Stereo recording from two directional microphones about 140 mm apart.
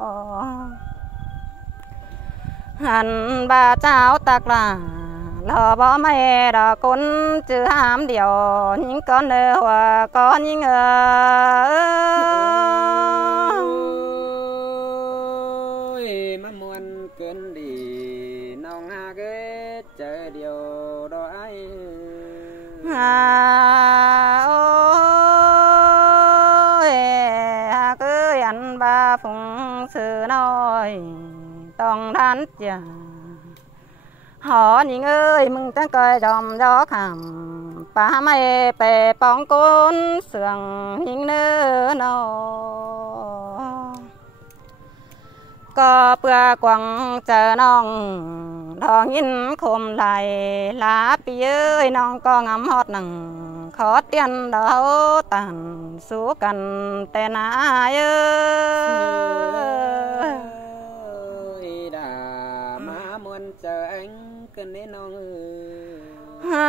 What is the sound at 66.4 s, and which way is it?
Music, 5° right (ahead or behind).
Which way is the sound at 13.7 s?
40° left (ahead or behind).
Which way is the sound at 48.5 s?
5° left (ahead or behind).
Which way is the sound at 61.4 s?
30° left (ahead or behind).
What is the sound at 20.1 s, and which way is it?
Music, 10° left (ahead or behind).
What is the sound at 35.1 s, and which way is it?
Speech, 20° left (ahead or behind).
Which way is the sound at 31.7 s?
10° right (ahead or behind).